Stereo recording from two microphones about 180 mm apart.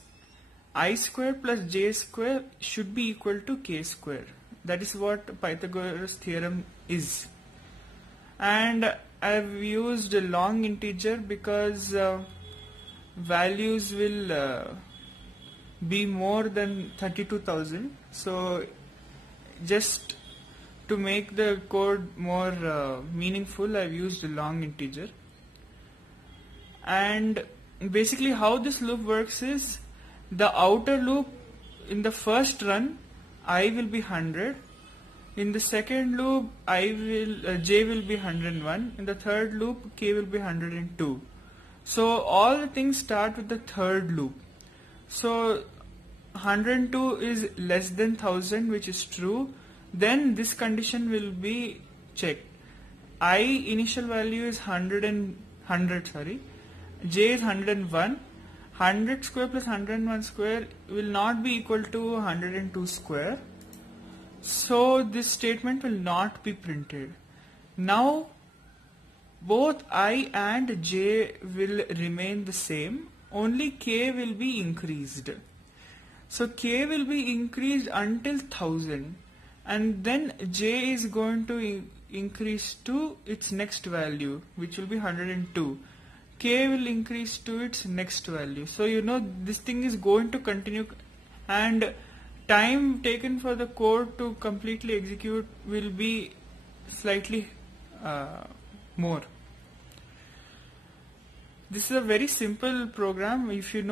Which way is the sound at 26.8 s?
Centre (ahead or behind).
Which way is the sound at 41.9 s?
5° left (ahead or behind).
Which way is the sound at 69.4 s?
5° left (ahead or behind).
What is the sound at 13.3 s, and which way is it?
Speech, centre (ahead or behind).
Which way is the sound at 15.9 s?
5° left (ahead or behind).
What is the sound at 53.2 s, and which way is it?
A woman's voice, centre (ahead or behind).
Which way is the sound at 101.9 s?
10° left (ahead or behind).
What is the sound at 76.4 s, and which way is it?
Speech, 10° left (ahead or behind).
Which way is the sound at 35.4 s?
10° left (ahead or behind).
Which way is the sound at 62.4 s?
15° left (ahead or behind).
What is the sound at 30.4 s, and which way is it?
Speech, centre (ahead or behind).